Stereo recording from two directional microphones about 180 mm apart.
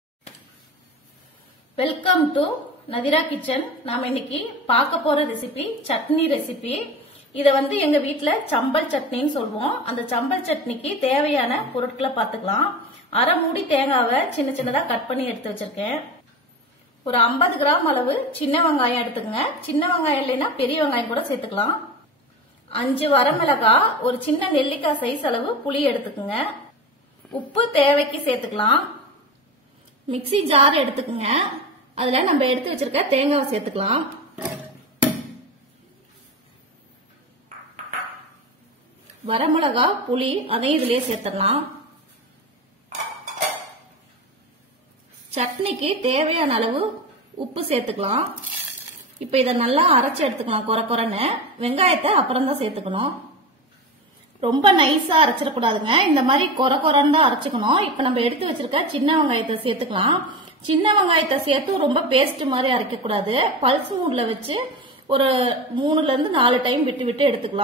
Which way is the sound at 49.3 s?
35° right (ahead or behind).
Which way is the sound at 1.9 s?
30° left (ahead or behind).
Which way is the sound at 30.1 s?
35° right (ahead or behind).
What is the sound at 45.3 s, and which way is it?
A woman's voice, 35° right (ahead or behind).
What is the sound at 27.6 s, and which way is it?
A woman's voice, 30° left (ahead or behind).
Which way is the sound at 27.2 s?
5° left (ahead or behind).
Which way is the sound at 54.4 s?
25° right (ahead or behind).